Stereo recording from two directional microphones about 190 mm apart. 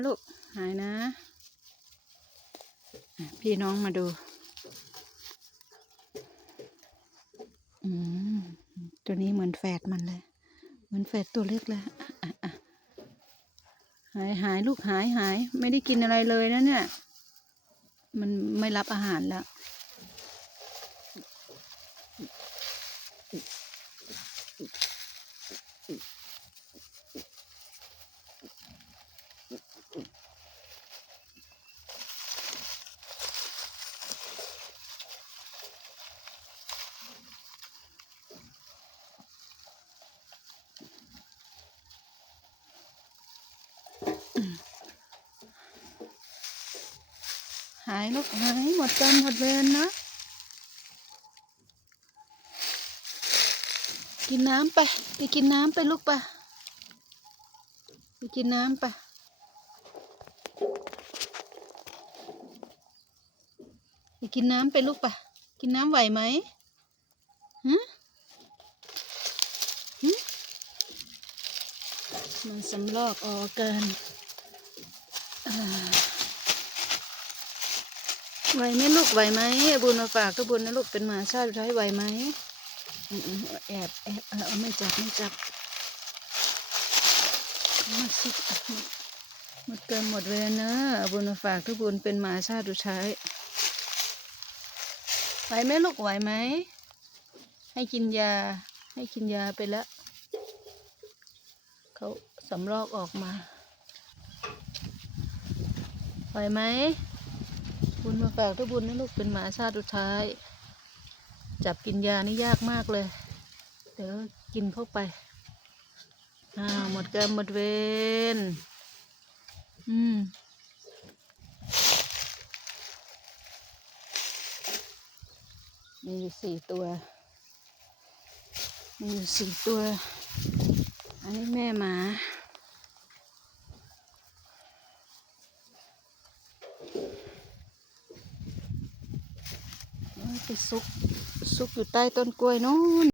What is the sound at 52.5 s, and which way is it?
Crushing, 55° left (ahead or behind).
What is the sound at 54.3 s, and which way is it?
Speech, 20° right (ahead or behind).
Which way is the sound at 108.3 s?
15° right (ahead or behind).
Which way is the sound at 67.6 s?
30° right (ahead or behind).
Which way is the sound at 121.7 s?
35° left (ahead or behind).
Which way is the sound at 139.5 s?
65° left (ahead or behind).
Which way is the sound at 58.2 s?
20° right (ahead or behind).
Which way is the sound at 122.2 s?
50° left (ahead or behind).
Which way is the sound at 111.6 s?
15° right (ahead or behind).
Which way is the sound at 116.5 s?
10° right (ahead or behind).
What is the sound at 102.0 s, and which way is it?
Speech, 15° right (ahead or behind).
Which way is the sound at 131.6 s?
15° right (ahead or behind).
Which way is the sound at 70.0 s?
40° right (ahead or behind).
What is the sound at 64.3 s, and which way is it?
Speech, 25° right (ahead or behind).